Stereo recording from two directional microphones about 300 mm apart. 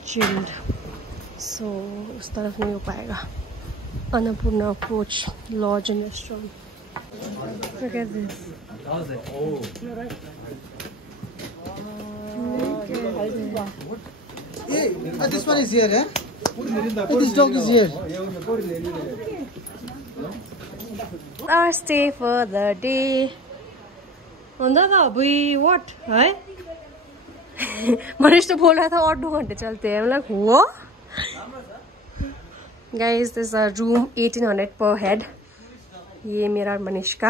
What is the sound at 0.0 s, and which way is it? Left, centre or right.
Speech, right.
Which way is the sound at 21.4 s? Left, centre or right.
Centre.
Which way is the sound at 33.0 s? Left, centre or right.
Centre.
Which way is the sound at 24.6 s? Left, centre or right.
Right.